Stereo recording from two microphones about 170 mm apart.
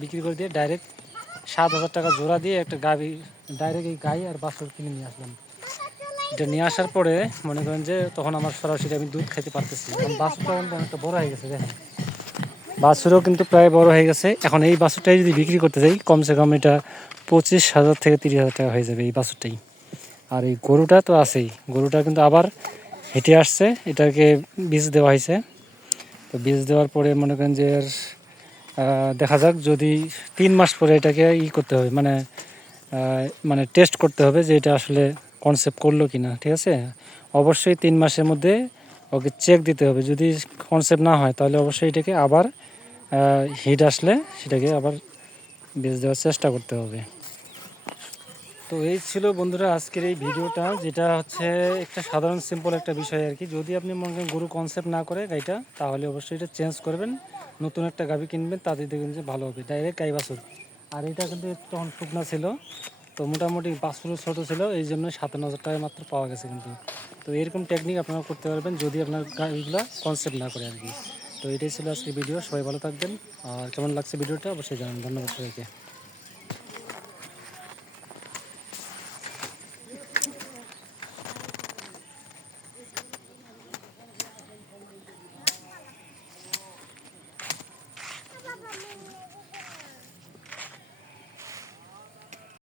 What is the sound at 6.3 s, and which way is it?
Speech, centre (ahead or behind).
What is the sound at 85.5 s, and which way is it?
Whip, 35° left (ahead or behind).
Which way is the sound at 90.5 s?
10° left (ahead or behind).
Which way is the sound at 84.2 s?
35° left (ahead or behind).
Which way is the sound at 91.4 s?
20° right (ahead or behind).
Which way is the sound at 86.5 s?
35° left (ahead or behind).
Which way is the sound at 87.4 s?
10° left (ahead or behind).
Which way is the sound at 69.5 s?
Centre (ahead or behind).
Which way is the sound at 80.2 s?
5° right (ahead or behind).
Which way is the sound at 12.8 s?
5° left (ahead or behind).